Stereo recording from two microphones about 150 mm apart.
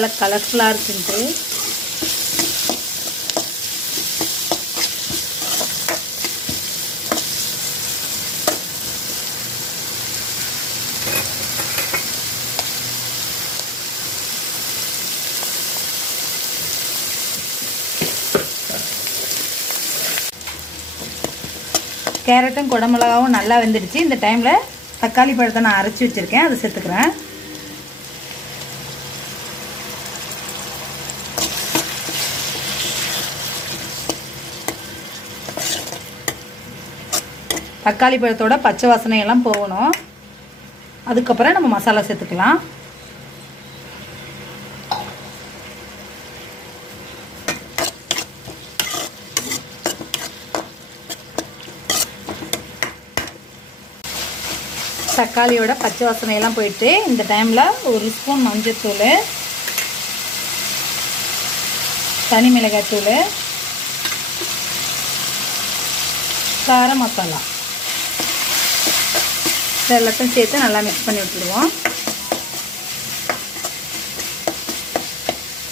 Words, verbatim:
நல்லா கலர்ஃபுல்லாக இருக்குன்ட்டு கேரட்டும் குடமிளகாவும் நல்லா வெந்துடுச்சு. இந்த டைமில் தக்காளி பழத்தை நான் அரைச்சி வச்சுருக்கேன், அதை சேர்த்துக்கிறேன். தக்காளி பழத்தோட பச்சை வாசனையெல்லாம் போகணும். அதுக்கப்புறம் நம்ம மசாலா சேர்த்துக்கலாம். தக்காளியோட பச்சை வாசனையெல்லாம் போயிட்டு இந்த டைமில் ஒரு ஸ்பூன் மஞ்சத்தூள், தனி மிளகாய்த்தூள், கார மசாலா எல்லாத்தையும் சேர்த்து நல்லா மிக்ஸ் பண்ணி விட்டுடுவோம்.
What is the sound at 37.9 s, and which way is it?
Speech, 5° left (ahead or behind).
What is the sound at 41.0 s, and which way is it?
Speech, 5° right (ahead or behind).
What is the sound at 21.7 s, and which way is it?
Stir, 10° left (ahead or behind).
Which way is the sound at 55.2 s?
20° left (ahead or behind).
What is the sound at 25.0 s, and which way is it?
Speech, 20° left (ahead or behind).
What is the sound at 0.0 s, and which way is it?
Frying, 10° right (ahead or behind).